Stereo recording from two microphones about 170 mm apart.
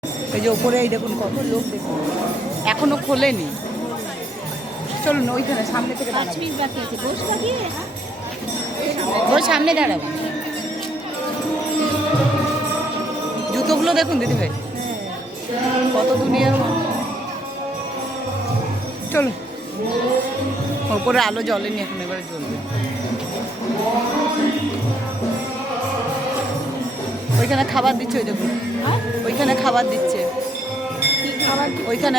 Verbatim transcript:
এই যে ওপরে এই দেখুন কত লোক, দেখুন এখনো খোলেনি। চলুন ওইখানে সামনে থেকে পাঁচ মিনিট বাকি আছে, ওই সামনে দাঁড়াবো। জুতোগুলো দেখুন দিদি ভাই, কত দুনিয়ার। চলুন ওপরে আলো জ্বলেনি এখন, এবারে জ্বলবে। ওইখানে খাবার দিচ্ছে, ওই দেখুন ওইখানে খাবার দিচ্ছে, ওইখানে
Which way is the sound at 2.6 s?
Centre (ahead or behind).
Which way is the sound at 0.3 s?
10° right (ahead or behind).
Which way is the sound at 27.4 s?
Centre (ahead or behind).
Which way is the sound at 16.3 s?
Centre (ahead or behind).